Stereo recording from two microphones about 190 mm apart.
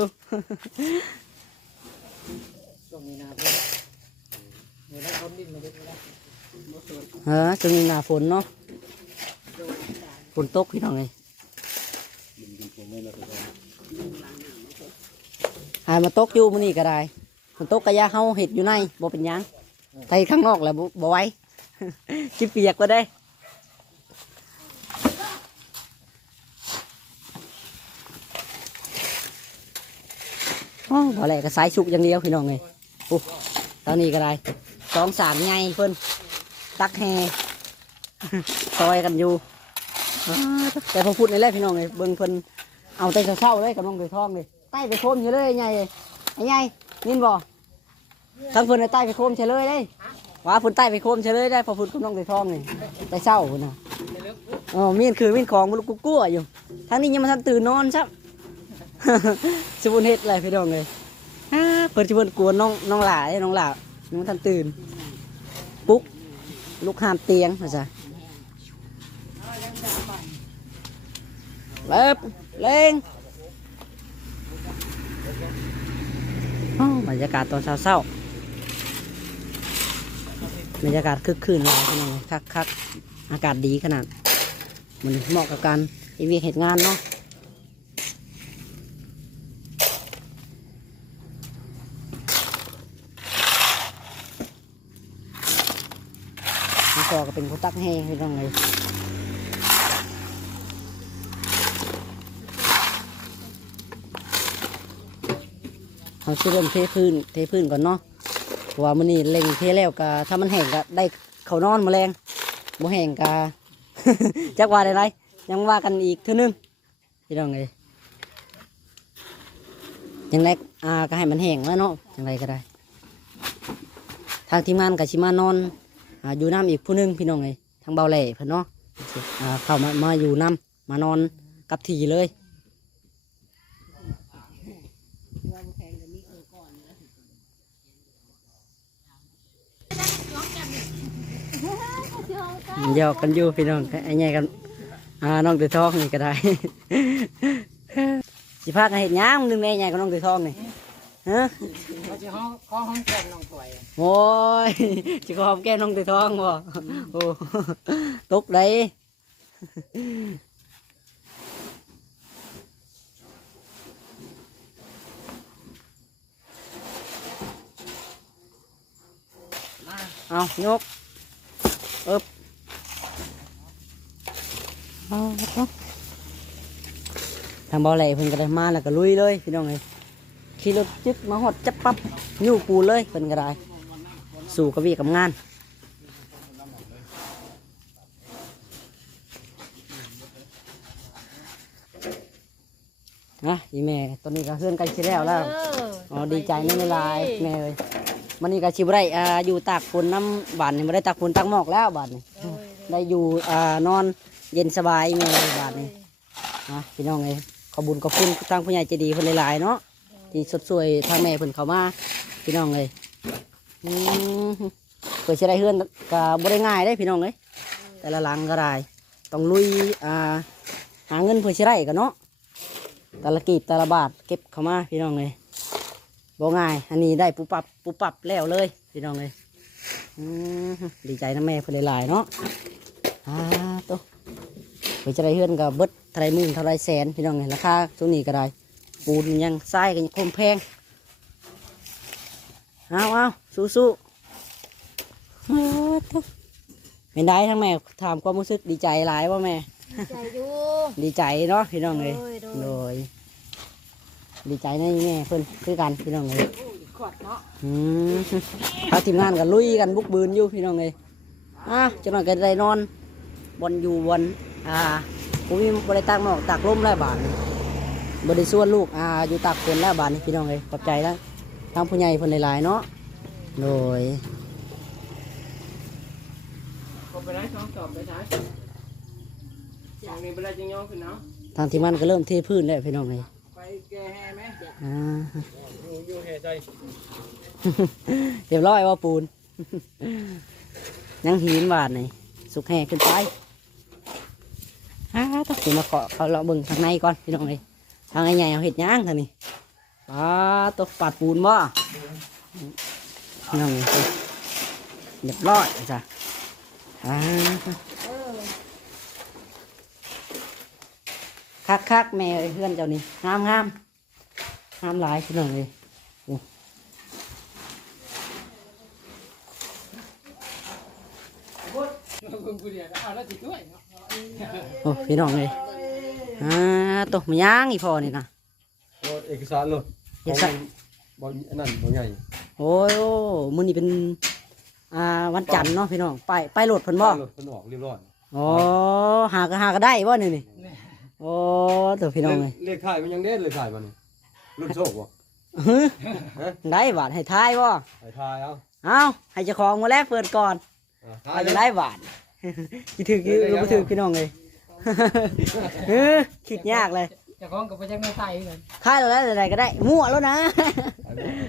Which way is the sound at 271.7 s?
25° left (ahead or behind).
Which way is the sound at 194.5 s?
15° left (ahead or behind).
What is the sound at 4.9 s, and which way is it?
Speech, 50° right (ahead or behind).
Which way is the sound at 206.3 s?
Centre (ahead or behind).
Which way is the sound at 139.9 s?
35° right (ahead or behind).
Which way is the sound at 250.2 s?
20° right (ahead or behind).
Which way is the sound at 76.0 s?
60° right (ahead or behind).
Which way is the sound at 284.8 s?
15° left (ahead or behind).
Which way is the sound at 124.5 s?
20° left (ahead or behind).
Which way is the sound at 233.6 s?
15° left (ahead or behind).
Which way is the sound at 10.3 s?
25° left (ahead or behind).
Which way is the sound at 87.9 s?
55° right (ahead or behind).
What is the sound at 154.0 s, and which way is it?
Speech, 25° left (ahead or behind).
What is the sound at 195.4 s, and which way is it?
Speech, 5° right (ahead or behind).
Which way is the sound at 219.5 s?
55° right (ahead or behind).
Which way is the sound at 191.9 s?
45° left (ahead or behind).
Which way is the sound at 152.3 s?
10° right (ahead or behind).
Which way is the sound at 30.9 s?
15° left (ahead or behind).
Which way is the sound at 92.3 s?
20° left (ahead or behind).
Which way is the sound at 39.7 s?
20° right (ahead or behind).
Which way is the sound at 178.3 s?
25° left (ahead or behind).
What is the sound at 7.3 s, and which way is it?
Speech, 15° left (ahead or behind).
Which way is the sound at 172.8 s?
35° right (ahead or behind).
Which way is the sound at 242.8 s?
15° left (ahead or behind).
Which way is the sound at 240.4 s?
25° left (ahead or behind).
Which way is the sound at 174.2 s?
30° right (ahead or behind).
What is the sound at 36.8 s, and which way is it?
Speech, 15° left (ahead or behind).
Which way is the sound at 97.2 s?
20° left (ahead or behind).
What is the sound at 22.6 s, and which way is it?
Speech, 10° left (ahead or behind).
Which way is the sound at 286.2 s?
55° right (ahead or behind).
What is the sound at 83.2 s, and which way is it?
Speech, 30° left (ahead or behind).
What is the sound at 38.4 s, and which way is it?
Speech, centre (ahead or behind).